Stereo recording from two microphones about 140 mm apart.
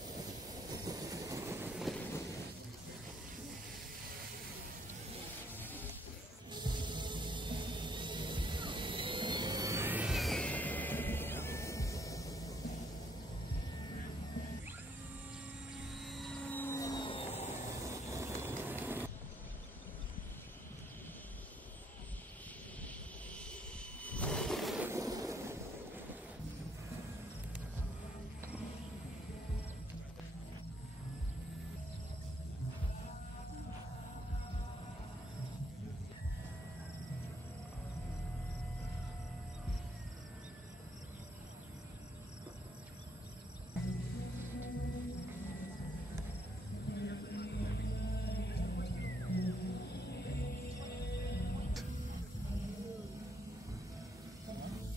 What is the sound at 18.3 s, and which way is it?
Vehicle, 15° right (ahead or behind).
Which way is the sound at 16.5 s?
20° left (ahead or behind).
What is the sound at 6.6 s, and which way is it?
Music, 35° right (ahead or behind).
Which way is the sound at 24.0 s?
10° left (ahead or behind).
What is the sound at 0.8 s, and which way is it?
Train, 25° right (ahead or behind).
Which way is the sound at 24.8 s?
25° right (ahead or behind).